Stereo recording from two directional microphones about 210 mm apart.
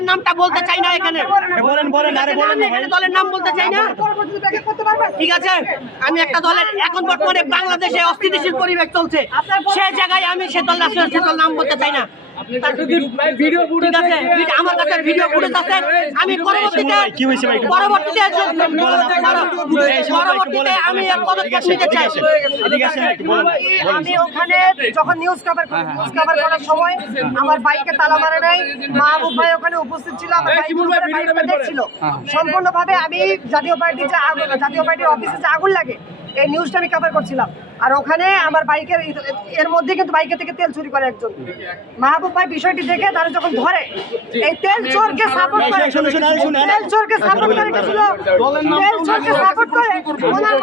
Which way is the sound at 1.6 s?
40° right (ahead or behind).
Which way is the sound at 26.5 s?
5° right (ahead or behind).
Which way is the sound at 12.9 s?
50° left (ahead or behind).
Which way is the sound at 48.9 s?
10° left (ahead or behind).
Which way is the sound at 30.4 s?
55° left (ahead or behind).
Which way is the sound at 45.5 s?
30° right (ahead or behind).